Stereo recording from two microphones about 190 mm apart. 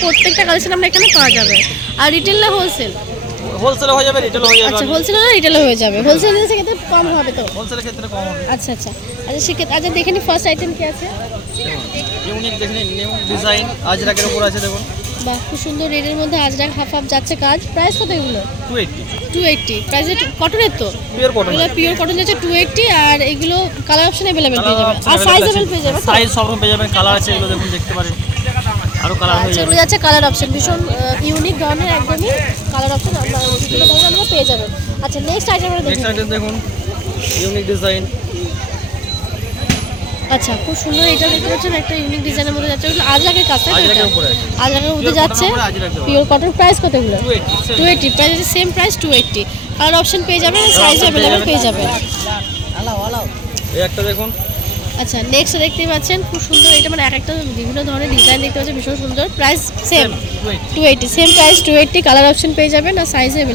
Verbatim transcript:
প্রত্যেকটা কালেকশন আমরা এখানে পাওয়া যাবে। আর রিটেল না হোলসেল? হোলসেল হয়ে যাবে, রিটেল হয়ে যাবে। আচ্ছা, হোলসেল না রিটেল হয়ে যাবে। হোলসেল এর ক্ষেত্রে কম হবে তো? হোলসেলের ক্ষেত্রে কম হবে। আচ্ছা আচ্ছা আচ্ছা সেক্ষেত্রে আচ্ছা দেখেন ফার্স্ট আইটেম কি আছে। ইউনিক দেখেন, নিউ ডিজাইন আজরাকের উপর আছে দেখুন। বাহ, খুব সুন্দর রেডের মধ্যে আজরাক হাফ হাফ যাচ্ছে কাজ। প্রাইস কত এগুলো? টু এইটি। টু এইটি প্রাইসে কটনের তো? Pure cotton. এগুলো পিওর কটন যাচ্ছে টু এইটি। আর এগুলো কালার অপশন अवेलेबल পেয়ে যাবেন আর সাইজ अवेलेबल পেয়ে যাবেন। সাইজ সব রকম পেয়ে যাবেন, কালার আছে এগুলো দেখুন, দেখতে পারেন আরো কালার হয়ে যাবে। এগুলো যাচ্ছে কালার অপশন ভীষণ ইউনিক ধরনের, একদমই কালার অপশন আমরা আমরা পেয়ে যাবেন। আচ্ছা নেক্সট আইটেম আমরা দেখি। নেক্সট আইটেম দেখুন, ইউনিক ডিজাইন। আচ্ছা খুব সুন্দর, এটা দেখতে পাচ্ছেন একটা ইউনিক ডিজাইনের মধ্যে যাচ্ছে। এগুলো আজরাকের কাজ, তাই তো? আজরাকের উপরে আছে, আজরাকের মধ্যে যাচ্ছে পিওর কটন। প্রাইস কত এগুলো? টু এইটি। প্রাইস আছে সেম প্রাইস টু এইটি। কালার অপশন পেয়ে যাবেন, সাইজ अवेलेबल পেয়ে যাবেন। হ্যালো হ্যালো এই একটা দেখুন। আচ্ছা নেক্সট দেখতে পাচ্ছেন খুব সুন্দর, এটা মানে এক একটা বিভিন্ন ধরনের ডিজাইন দেখতে পাচ্ছেন, ভীষণ সুন্দর। Price same to eighty, same price two eighty. Colour option পেয়ে যাবেন আর সাইজ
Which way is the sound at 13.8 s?
10° left (ahead or behind).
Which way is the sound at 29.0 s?
10° left (ahead or behind).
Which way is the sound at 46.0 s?
45° left (ahead or behind).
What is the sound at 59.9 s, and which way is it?
A woman's voice, 40° left (ahead or behind).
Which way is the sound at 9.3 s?
40° left (ahead or behind).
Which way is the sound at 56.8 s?
20° left (ahead or behind).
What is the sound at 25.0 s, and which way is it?
Speech, 40° left (ahead or behind).